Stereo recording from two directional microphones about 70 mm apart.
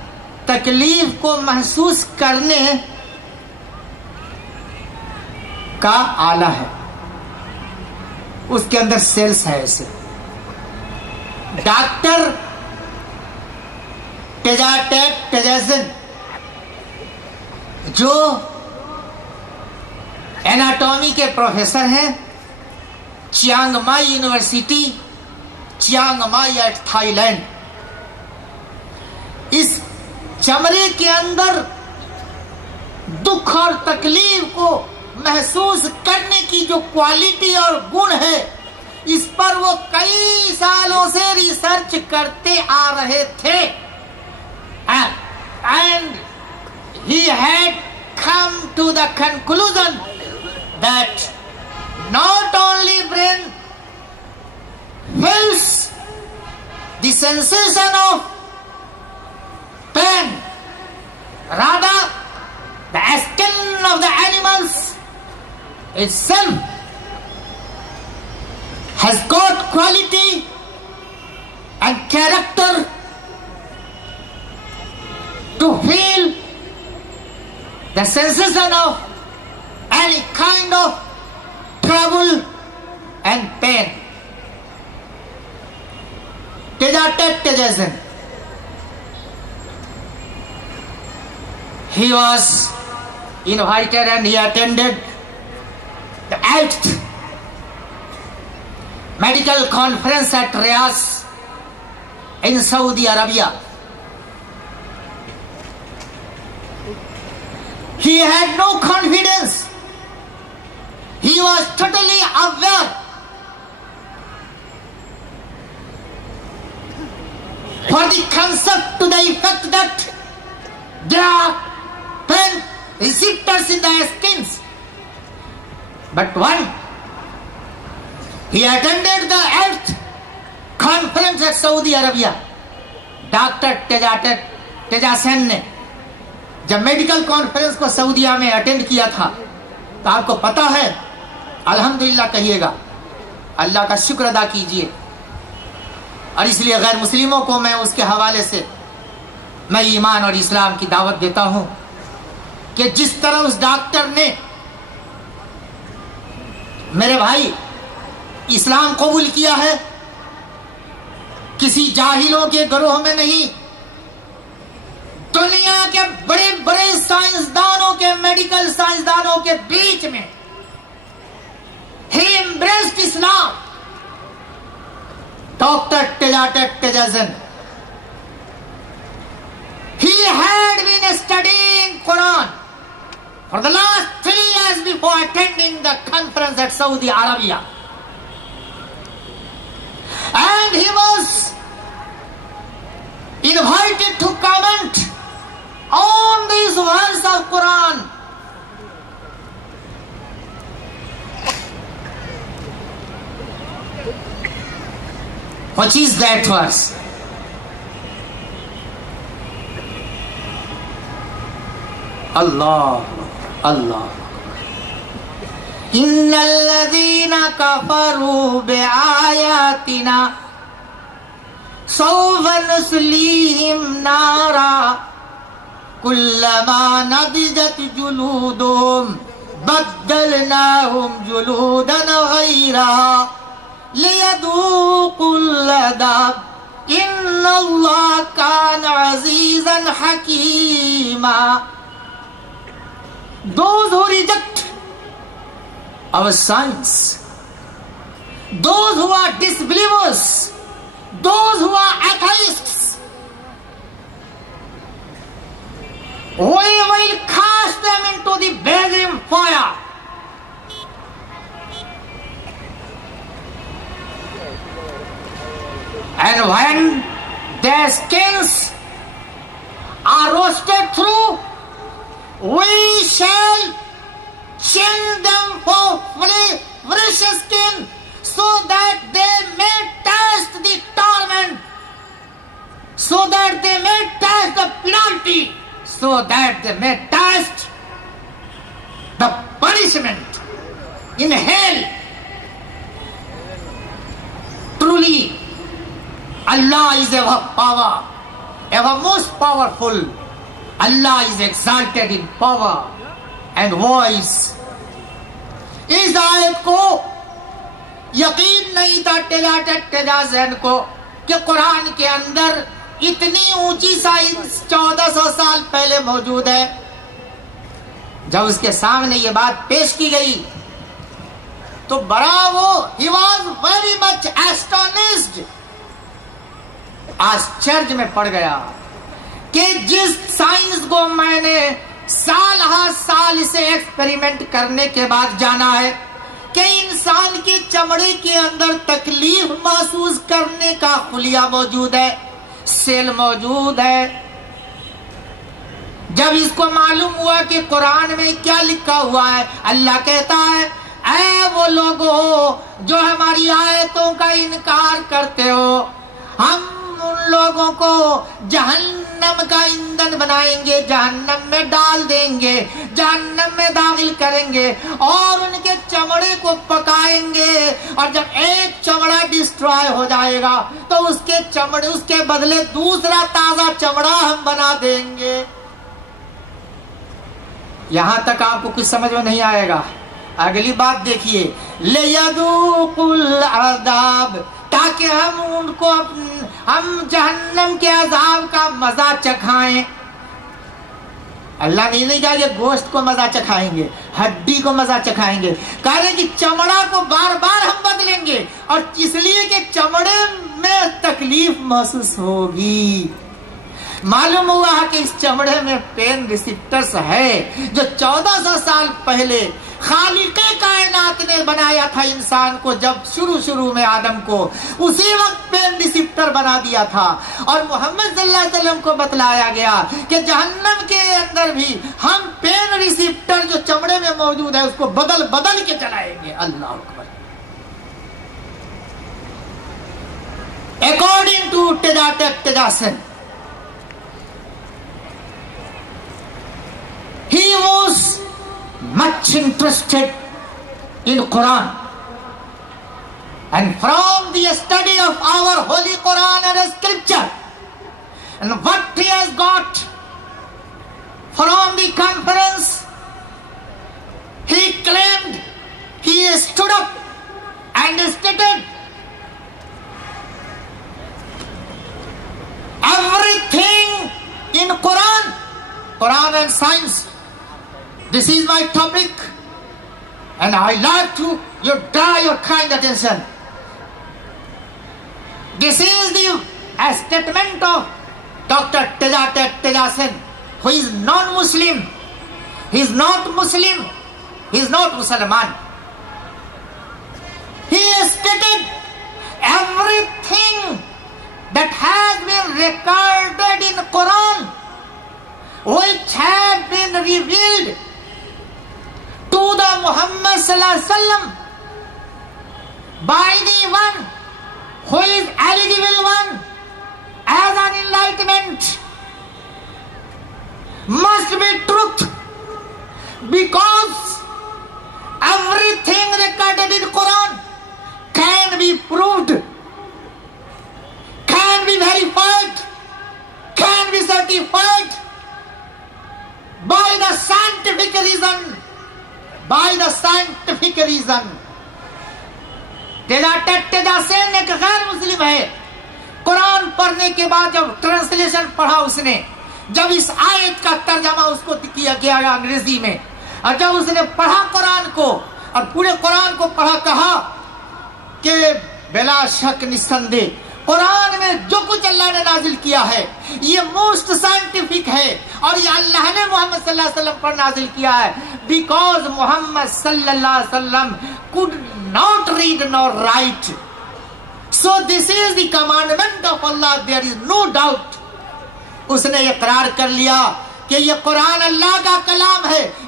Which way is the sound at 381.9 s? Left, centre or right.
Right.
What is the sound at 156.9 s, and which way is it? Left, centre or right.
A man's voice, right.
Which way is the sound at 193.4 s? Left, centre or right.
Right.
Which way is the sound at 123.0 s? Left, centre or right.
Right.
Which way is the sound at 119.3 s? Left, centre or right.
Right.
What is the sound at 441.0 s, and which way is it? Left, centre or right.
A man's voice, right.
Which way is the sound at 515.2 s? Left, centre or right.
Right.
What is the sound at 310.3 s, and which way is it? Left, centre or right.
A woman's voice, right.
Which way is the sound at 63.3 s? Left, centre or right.
Right.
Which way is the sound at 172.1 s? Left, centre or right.
Right.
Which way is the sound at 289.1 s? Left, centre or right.
Right.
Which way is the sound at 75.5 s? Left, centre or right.
Right.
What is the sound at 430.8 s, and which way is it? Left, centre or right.
A man's voice, right.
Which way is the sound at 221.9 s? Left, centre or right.
Right.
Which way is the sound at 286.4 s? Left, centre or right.
Right.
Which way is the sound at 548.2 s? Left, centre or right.
Right.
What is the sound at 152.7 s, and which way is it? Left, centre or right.
A man's voice, right.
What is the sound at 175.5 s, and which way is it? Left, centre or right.
A man's voice, right.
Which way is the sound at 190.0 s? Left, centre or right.
Right.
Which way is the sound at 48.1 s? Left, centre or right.
Right.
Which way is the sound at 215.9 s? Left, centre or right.
Right.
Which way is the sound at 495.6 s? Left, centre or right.
Right.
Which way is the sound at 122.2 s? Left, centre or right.
Right.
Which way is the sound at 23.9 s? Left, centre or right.
Right.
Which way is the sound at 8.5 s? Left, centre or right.
Right.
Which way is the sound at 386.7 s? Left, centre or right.
Right.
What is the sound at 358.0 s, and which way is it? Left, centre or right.
A woman's voice, right.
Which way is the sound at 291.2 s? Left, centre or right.
Right.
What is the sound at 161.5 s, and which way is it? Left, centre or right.
A man's voice, right.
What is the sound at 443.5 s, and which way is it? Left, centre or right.
A man's voice, right.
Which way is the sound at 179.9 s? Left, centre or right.
Right.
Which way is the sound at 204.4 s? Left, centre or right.
Right.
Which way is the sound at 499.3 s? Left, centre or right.
Right.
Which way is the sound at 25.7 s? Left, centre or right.
Right.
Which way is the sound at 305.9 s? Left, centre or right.
Right.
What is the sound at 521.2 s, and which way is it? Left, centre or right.
Speech, right.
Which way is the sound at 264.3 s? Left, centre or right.
Right.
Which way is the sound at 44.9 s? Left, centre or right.
Right.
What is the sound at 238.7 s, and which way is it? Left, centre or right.
Speech, right.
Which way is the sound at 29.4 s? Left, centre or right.
Right.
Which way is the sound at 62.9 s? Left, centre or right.
Right.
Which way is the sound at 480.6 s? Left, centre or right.
Right.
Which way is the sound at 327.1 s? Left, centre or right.
Right.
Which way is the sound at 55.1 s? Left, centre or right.
Right.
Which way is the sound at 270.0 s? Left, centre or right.
Right.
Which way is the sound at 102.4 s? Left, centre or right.
Right.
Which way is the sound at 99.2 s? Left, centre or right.
Right.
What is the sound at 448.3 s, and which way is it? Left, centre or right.
A man's voice, right.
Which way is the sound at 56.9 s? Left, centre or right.
Right.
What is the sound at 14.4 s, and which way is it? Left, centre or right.
A woman's voice, right.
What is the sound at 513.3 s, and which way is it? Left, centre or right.
A man's voice, right.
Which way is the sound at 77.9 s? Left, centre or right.
Right.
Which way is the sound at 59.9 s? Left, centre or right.
Right.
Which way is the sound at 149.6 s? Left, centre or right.
Right.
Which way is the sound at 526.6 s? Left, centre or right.
Right.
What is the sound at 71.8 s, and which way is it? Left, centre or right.
Music, right.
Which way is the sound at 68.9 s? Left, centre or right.
Right.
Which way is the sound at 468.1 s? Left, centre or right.
Right.